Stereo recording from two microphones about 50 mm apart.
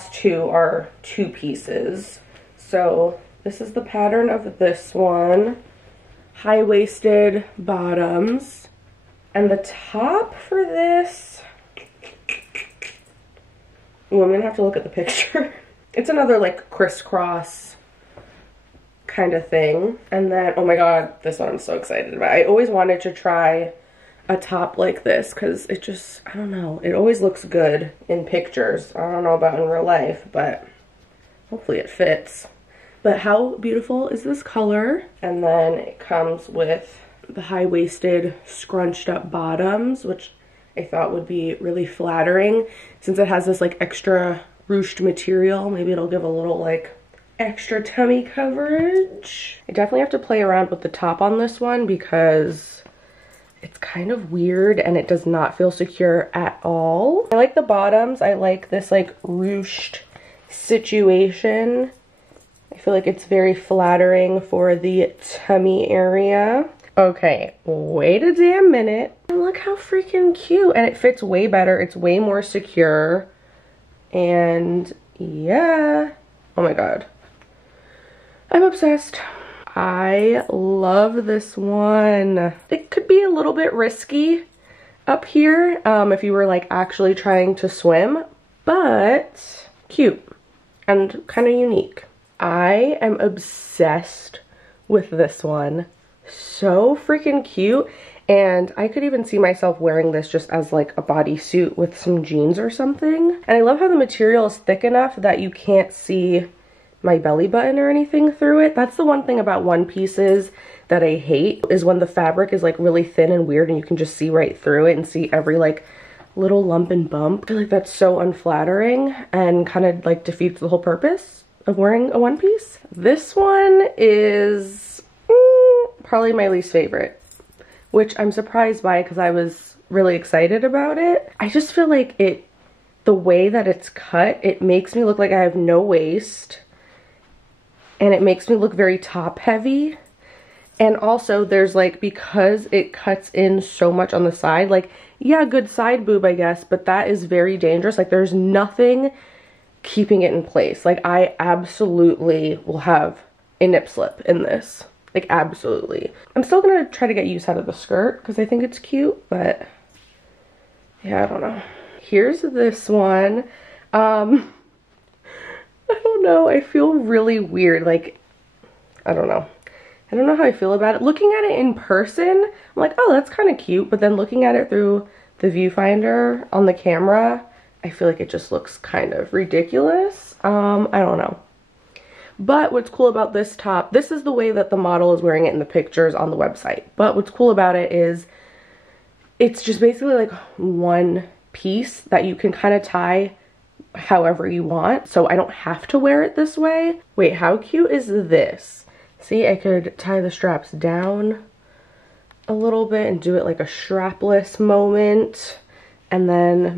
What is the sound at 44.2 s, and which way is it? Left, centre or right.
Speech, centre.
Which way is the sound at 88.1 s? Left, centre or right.
Centre.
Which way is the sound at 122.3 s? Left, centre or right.
Right.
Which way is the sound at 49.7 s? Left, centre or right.
Right.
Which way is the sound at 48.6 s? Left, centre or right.
Centre.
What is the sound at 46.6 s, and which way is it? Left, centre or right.
Speech, left.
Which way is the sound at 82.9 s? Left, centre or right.
Right.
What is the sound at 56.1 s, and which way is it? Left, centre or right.
Speech, centre.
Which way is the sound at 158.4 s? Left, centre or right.
Right.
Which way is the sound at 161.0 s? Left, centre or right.
Centre.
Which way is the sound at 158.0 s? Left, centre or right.
Centre.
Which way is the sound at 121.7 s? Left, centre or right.
Centre.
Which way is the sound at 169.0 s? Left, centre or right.
Centre.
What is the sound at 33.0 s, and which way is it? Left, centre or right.
Speech, centre.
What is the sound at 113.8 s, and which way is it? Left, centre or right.
Speech, right.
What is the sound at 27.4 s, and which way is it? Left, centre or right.
Speech, left.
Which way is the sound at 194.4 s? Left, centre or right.
Centre.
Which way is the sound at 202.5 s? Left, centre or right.
Right.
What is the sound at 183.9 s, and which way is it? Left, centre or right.
Speech, right.